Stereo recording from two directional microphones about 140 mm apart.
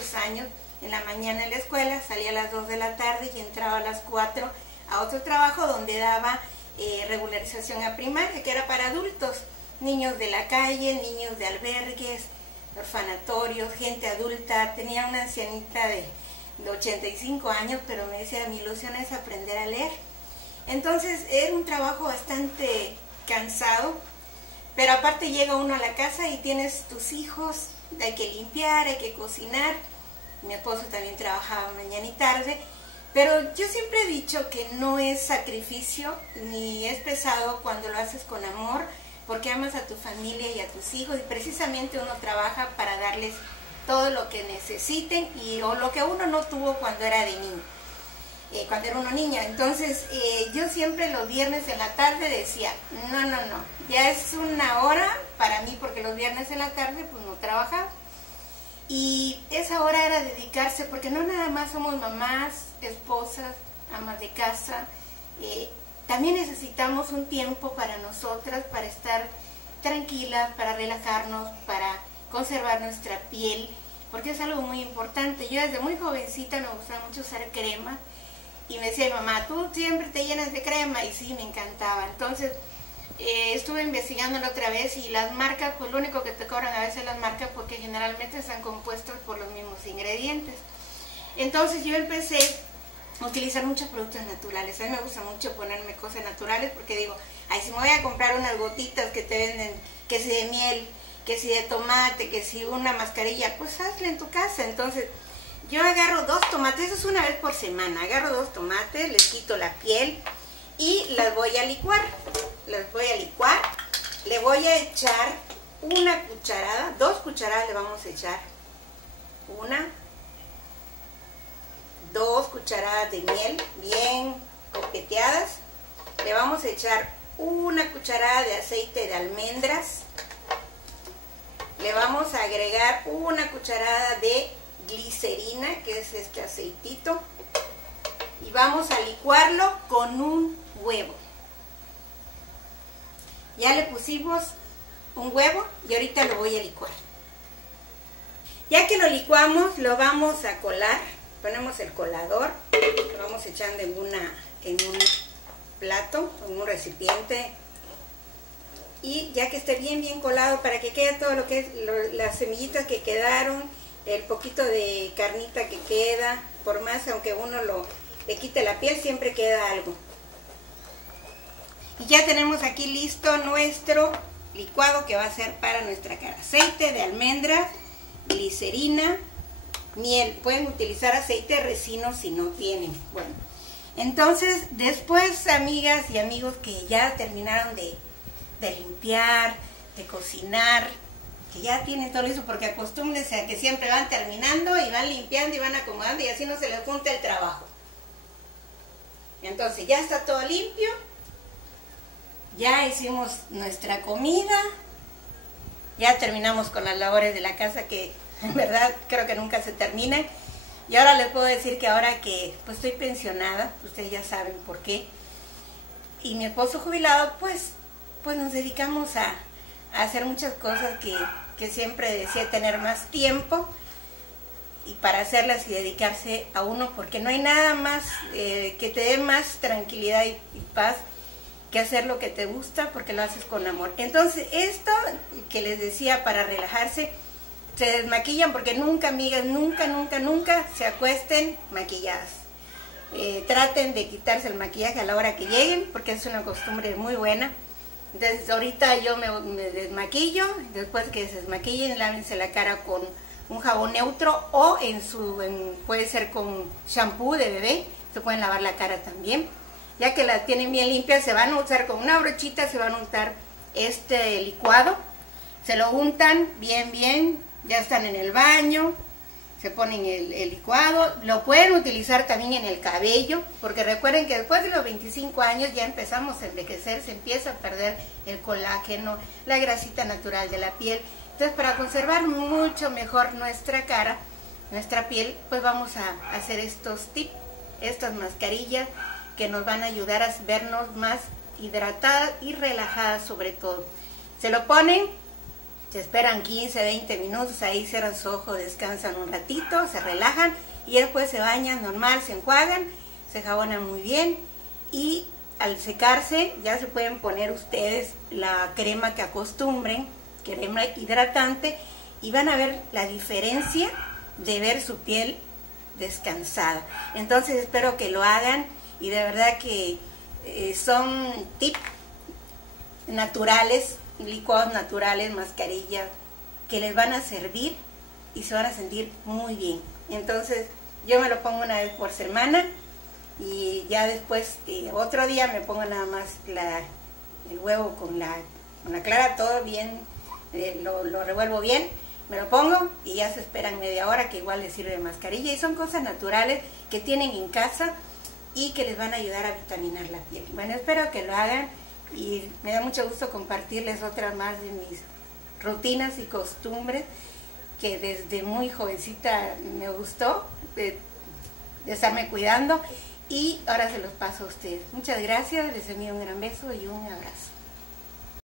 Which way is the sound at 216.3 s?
15° left (ahead or behind).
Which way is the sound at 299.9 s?
15° left (ahead or behind).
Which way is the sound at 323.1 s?
15° left (ahead or behind).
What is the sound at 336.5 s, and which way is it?
A woman's voice, 15° left (ahead or behind).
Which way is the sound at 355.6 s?
15° left (ahead or behind).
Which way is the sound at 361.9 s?
15° left (ahead or behind).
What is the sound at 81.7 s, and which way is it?
A woman's voice, 15° left (ahead or behind).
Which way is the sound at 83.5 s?
15° left (ahead or behind).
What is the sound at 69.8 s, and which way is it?
A woman's voice, 10° left (ahead or behind).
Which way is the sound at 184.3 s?
15° left (ahead or behind).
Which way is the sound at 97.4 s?
15° left (ahead or behind).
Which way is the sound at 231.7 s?
10° left (ahead or behind).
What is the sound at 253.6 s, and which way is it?
A woman's voice, 15° left (ahead or behind).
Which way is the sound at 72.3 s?
10° left (ahead or behind).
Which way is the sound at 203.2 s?
60° right (ahead or behind).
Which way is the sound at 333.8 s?
20° left (ahead or behind).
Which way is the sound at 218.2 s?
15° left (ahead or behind).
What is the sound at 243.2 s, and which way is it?
A woman's voice, 15° left (ahead or behind).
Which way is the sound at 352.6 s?
20° left (ahead or behind).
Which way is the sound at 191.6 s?
35° right (ahead or behind).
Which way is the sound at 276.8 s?
15° left (ahead or behind).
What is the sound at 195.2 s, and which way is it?
Speech, 90° right.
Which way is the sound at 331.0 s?
15° left (ahead or behind).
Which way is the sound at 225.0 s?
15° left (ahead or behind).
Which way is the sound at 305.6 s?
15° left (ahead or behind).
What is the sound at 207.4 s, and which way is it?
A woman's voice, 15° left (ahead or behind).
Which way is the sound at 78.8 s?
10° left (ahead or behind).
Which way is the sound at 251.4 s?
15° left (ahead or behind).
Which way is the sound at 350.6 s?
15° left (ahead or behind).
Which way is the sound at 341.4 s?
10° left (ahead or behind).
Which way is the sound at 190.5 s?
5° left (ahead or behind).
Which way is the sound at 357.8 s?
15° left (ahead or behind).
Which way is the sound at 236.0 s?
15° left (ahead or behind).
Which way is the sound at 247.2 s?
15° left (ahead or behind).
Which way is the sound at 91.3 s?
15° left (ahead or behind).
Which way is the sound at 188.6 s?
15° left (ahead or behind).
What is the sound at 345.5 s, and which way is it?
A woman's voice, 15° left (ahead or behind).